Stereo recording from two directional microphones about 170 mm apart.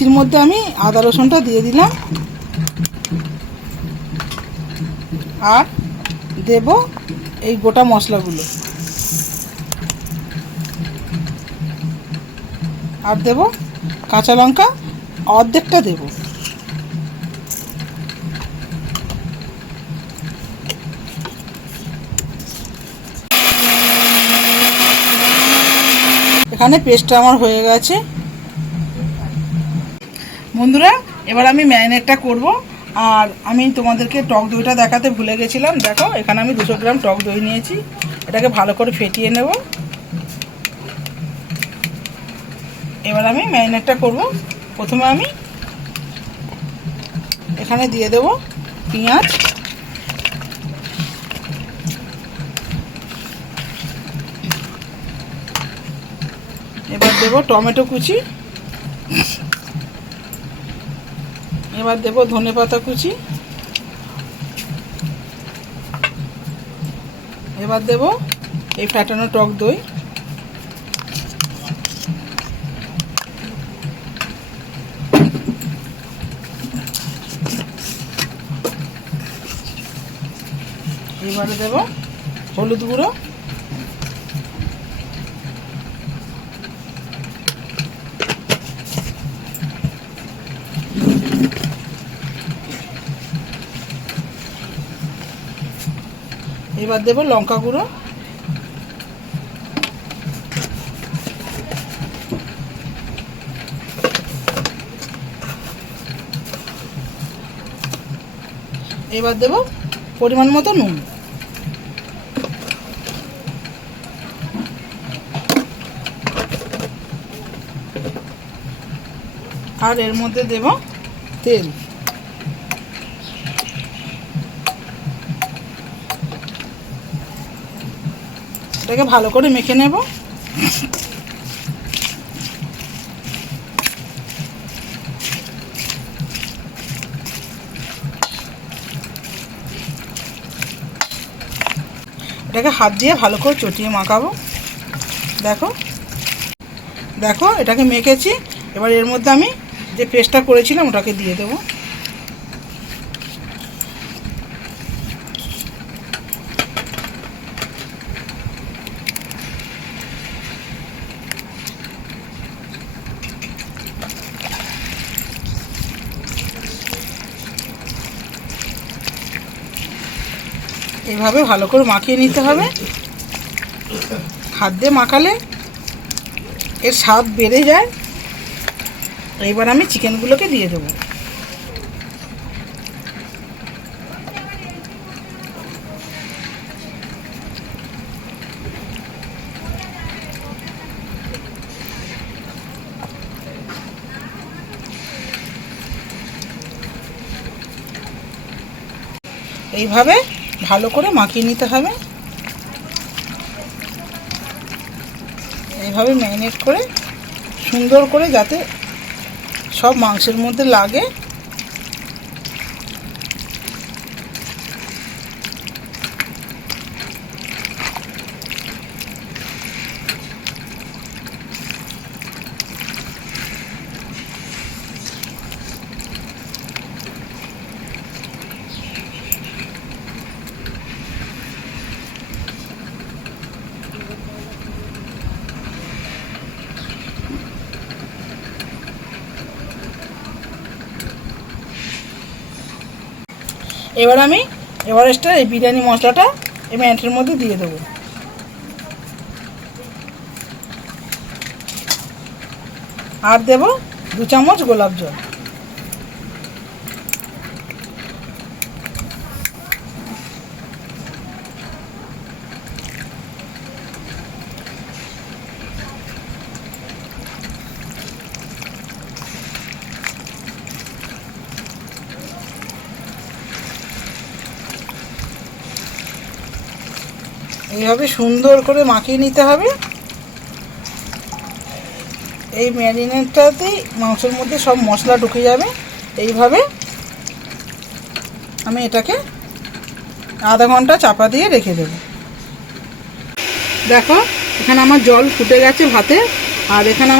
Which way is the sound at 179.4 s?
30° right (ahead or behind).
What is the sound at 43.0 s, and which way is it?
Speech, centre (ahead or behind).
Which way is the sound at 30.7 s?
10° right (ahead or behind).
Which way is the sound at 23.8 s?
10° right (ahead or behind).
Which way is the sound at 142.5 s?
30° right (ahead or behind).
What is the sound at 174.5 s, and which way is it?
Speech, 20° right (ahead or behind).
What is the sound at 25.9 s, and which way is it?
Blender, 10° right (ahead or behind).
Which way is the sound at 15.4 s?
45° right (ahead or behind).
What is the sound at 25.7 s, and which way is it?
Blender, 5° left (ahead or behind).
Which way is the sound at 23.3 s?
10° right (ahead or behind).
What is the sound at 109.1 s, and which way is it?
Speech, 45° right (ahead or behind).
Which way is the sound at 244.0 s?
35° right (ahead or behind).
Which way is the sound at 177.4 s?
25° right (ahead or behind).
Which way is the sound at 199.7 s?
40° right (ahead or behind).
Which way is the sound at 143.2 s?
15° right (ahead or behind).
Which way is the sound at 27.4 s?
40° right (ahead or behind).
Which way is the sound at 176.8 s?
15° right (ahead or behind).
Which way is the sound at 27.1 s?
20° right (ahead or behind).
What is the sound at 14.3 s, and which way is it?
Speech, 30° right (ahead or behind).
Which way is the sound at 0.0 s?
50° right (ahead or behind).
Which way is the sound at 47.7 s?
35° right (ahead or behind).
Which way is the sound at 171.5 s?
20° right (ahead or behind).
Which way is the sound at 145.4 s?
20° right (ahead or behind).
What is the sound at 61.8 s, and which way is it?
Speech, 30° right (ahead or behind).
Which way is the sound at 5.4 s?
30° right (ahead or behind).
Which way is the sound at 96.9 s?
45° right (ahead or behind).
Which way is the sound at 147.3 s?
35° right (ahead or behind).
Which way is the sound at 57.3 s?
35° right (ahead or behind).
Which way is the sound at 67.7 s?
35° right (ahead or behind).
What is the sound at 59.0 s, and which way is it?
Sniff, 45° right (ahead or behind).